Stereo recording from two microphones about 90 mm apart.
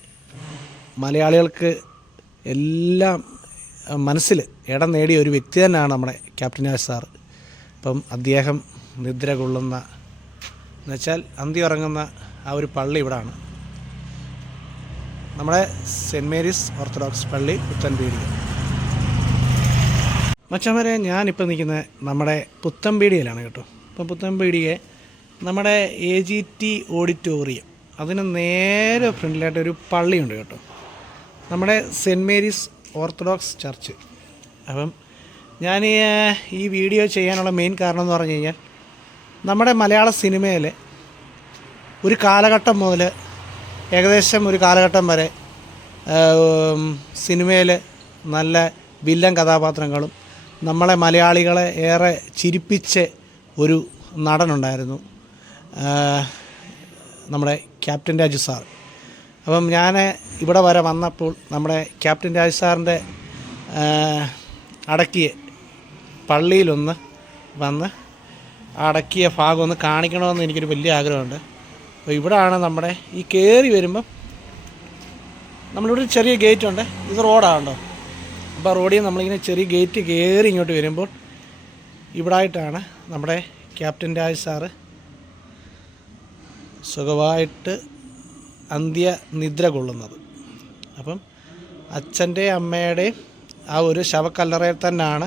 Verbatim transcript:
മലയാളികൾക്ക് എല്ലാം മനസ്സിൽ ഇടം നേടിയ ഒരു വ്യക്തി തന്നെയാണ് നമ്മുടെ ക്യാപ്റ്റൻ രാജ് സാർ. ഇപ്പം അദ്ദേഹം നിദ്ര കൊള്ളുന്ന എന്നുവെച്ചാൽ അന്തി ഉറങ്ങുന്ന ആ ഒരു പള്ളി ഇവിടാണ്, നമ്മുടെ സെൻറ്റ് മേരീസ് ഓർത്തഡോക്സ് പള്ളി പുത്തൻപീടിക. മച്ചന്മാരെ, ഞാനിപ്പോൾ നിൽക്കുന്നത് നമ്മുടെ പുത്തൻപീടികയിലാണ് കേട്ടോ. ഇപ്പം പുത്തൻപീടികയെ നമ്മുടെ എ ജി ടി ഓഡിറ്റോറിയം അതിന് നേരെ ഫ്രണ്ടിലായിട്ടൊരു പള്ളിയുണ്ട് കേട്ടോ, നമ്മുടെ സെൻറ്റ് മേരീസ് ഓർത്തഡോക്സ് ചർച്ച്. അപ്പം ഞാൻ ഈ വീഡിയോ ചെയ്യാനുള്ള മെയിൻ കാരണം എന്ന് പറഞ്ഞു കഴിഞ്ഞാൽ നമ്മുടെ മലയാള സിനിമയിൽ ഒരു കാലഘട്ടം മുതൽ ഏകദേശം ഒരു കാലഘട്ടം വരെ സിനിമയിൽ നല്ല വില്ലൻ കഥാപാത്രങ്ങളും നമ്മളെ മലയാളികളെ ഏറെ ചിരിപ്പിച്ച ഒരു നടനുണ്ടായിരുന്നു, നമ്മുടെ ക്യാപ്റ്റൻ രാജ് സാർ. അപ്പം ഞാൻ ഇവിടെ വരെ വന്നപ്പോൾ നമ്മുടെ ക്യാപ്റ്റൻ രാജ് സാറിൻ്റെ അടക്കിയ പള്ളിയിലൊന്ന് വന്ന് അടക്കിയ ഭാഗം ഒന്ന് കാണിക്കണമെന്ന് എനിക്കൊരു വലിയ ആഗ്രഹമുണ്ട്. അപ്പോൾ ഇവിടെയാണ് നമ്മുടെ ഈ കയറി വരുമ്പം നമ്മളിവിടെ ഒരു ചെറിയ ഗേറ്റുണ്ട്, ഇത് റോഡാണല്ലോ. അപ്പോൾ റോഡിൽ നമ്മളിങ്ങനെ ചെറിയ ഗേറ്റ് കയറി ഇങ്ങോട്ട് വരുമ്പോൾ ഇവിടെ ആയിട്ടാണ് നമ്മുടെ ക്യാപ്റ്റൻ രാജ് സാറ് സുഖമായിട്ട് അന്ത്യ നിദ്ര കൊള്ളുന്നത്. അപ്പം അച്ഛൻ്റെയും അമ്മയുടെയും ആ ഒരു ശവക്കല്ലറയിൽ തന്നെയാണ്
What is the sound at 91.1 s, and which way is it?
A man's voice, 10° left (ahead or behind).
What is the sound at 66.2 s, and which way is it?
A man's voice, 20° left (ahead or behind).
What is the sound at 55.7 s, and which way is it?
A man's voice, 45° left (ahead or behind).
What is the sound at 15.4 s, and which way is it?
Speech, 25° right (ahead or behind).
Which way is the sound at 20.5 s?
15° left (ahead or behind).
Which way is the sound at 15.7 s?
15° right (ahead or behind).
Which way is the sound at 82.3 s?
5° left (ahead or behind).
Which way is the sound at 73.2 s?
10° left (ahead or behind).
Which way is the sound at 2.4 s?
40° left (ahead or behind).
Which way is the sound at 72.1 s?
Centre (ahead or behind).